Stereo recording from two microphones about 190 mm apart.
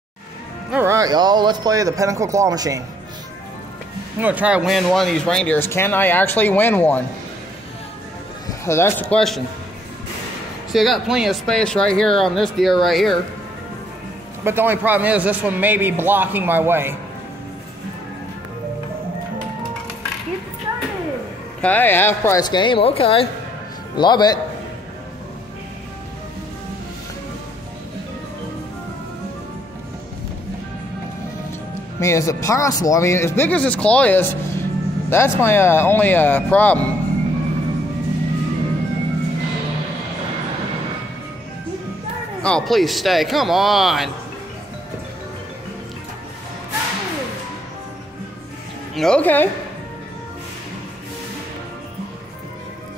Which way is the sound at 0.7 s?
10° right (ahead or behind).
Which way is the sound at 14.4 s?
10° right (ahead or behind).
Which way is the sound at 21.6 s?
10° left (ahead or behind).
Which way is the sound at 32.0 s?
15° left (ahead or behind).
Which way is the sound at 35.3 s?
10° left (ahead or behind).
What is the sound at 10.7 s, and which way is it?
Speech, centre (ahead or behind).